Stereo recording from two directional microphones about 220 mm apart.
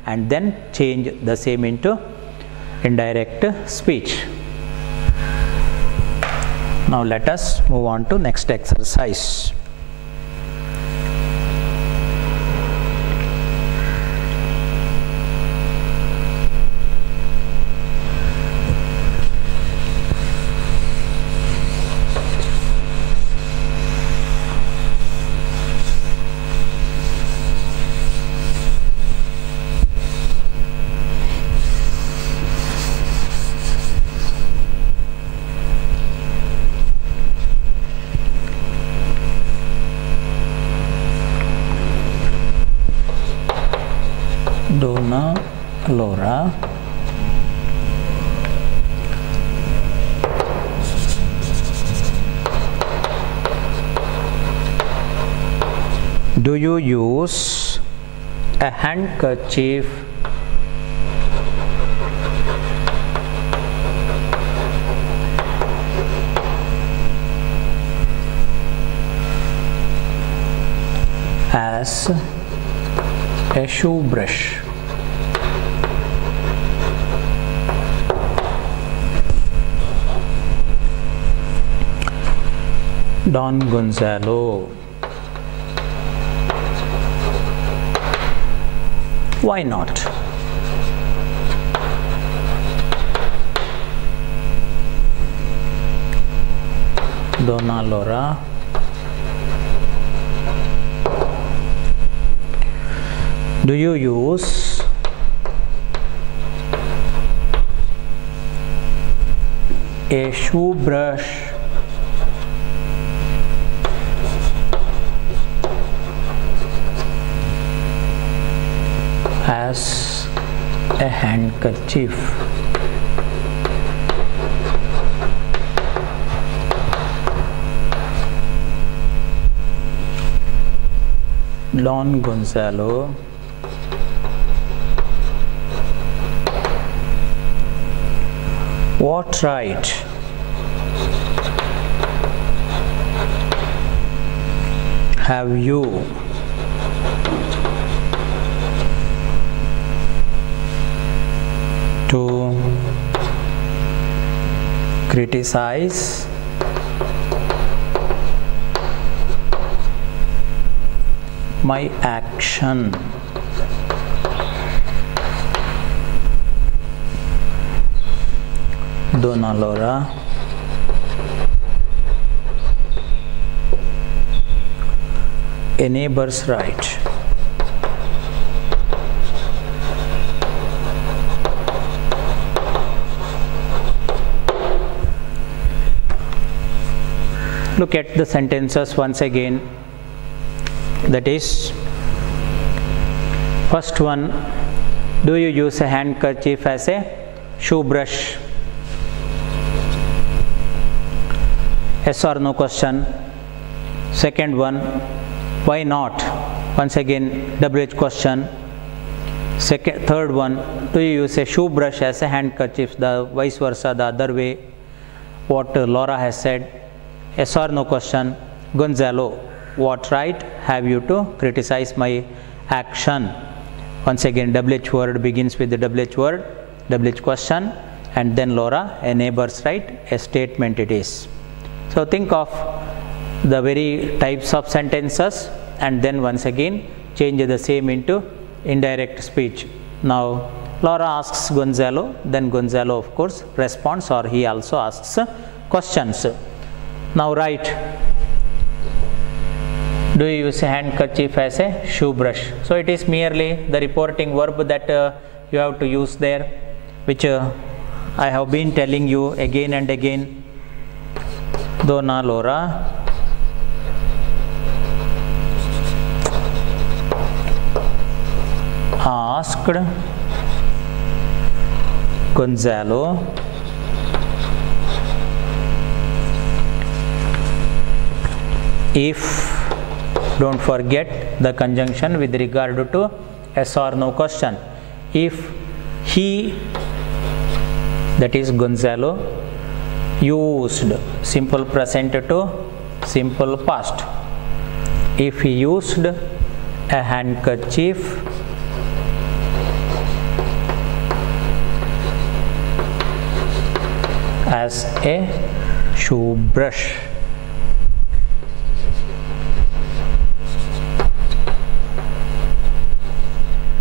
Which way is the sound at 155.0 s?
15° right (ahead or behind).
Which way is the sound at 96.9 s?
15° right (ahead or behind).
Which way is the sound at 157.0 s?
25° right (ahead or behind).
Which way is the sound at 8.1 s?
15° right (ahead or behind).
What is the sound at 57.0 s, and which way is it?
Speech, 35° right (ahead or behind).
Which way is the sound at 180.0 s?
20° right (ahead or behind).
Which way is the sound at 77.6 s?
20° right (ahead or behind).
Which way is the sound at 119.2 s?
20° right (ahead or behind).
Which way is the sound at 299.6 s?
25° right (ahead or behind).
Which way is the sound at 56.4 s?
15° right (ahead or behind).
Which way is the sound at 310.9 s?
20° right (ahead or behind).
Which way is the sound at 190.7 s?
10° right (ahead or behind).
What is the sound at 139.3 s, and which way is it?
Speech, 15° right (ahead or behind).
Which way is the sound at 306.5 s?
15° right (ahead or behind).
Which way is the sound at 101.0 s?
25° right (ahead or behind).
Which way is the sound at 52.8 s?
20° right (ahead or behind).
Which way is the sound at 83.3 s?
20° right (ahead or behind).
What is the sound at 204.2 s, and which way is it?
A man's voice, 15° right (ahead or behind).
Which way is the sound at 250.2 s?
10° right (ahead or behind).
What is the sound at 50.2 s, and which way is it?
Chopping, 20° right (ahead or behind).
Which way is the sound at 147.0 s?
20° right (ahead or behind).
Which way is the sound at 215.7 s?
15° right (ahead or behind).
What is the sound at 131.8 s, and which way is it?
Speech, 20° right (ahead or behind).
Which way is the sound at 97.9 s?
20° right (ahead or behind).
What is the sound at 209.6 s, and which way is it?
A man's voice, 10° right (ahead or behind).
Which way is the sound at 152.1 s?
35° right (ahead or behind).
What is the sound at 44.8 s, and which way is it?
Speech, 20° right (ahead or behind).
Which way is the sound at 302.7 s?
20° right (ahead or behind).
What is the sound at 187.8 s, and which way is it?
A man's voice, 15° right (ahead or behind).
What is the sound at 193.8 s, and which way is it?
A man's voice, 10° right (ahead or behind).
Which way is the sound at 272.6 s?
15° right (ahead or behind).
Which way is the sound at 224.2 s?
15° right (ahead or behind).